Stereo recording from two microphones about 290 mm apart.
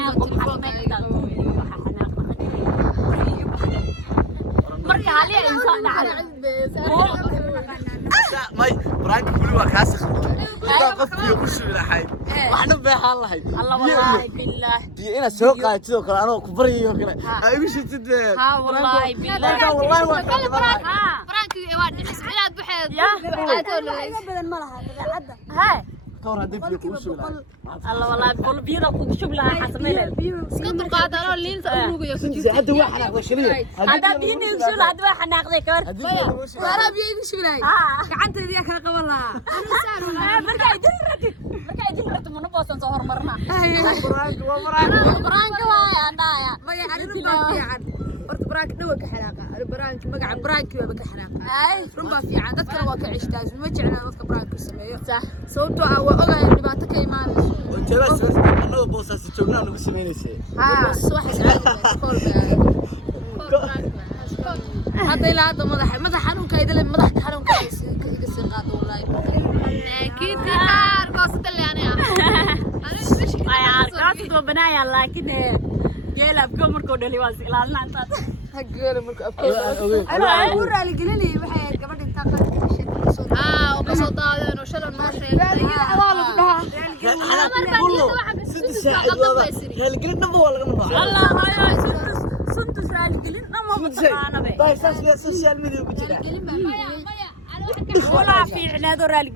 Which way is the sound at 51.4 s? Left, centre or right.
Centre.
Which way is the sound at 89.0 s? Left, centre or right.
Centre.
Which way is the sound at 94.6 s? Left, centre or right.
Left.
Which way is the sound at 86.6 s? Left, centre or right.
Centre.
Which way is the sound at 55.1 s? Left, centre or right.
Centre.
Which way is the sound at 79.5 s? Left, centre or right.
Centre.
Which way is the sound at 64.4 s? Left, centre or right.
Centre.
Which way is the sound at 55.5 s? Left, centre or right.
Centre.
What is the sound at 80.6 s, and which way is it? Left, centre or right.
Speech, centre.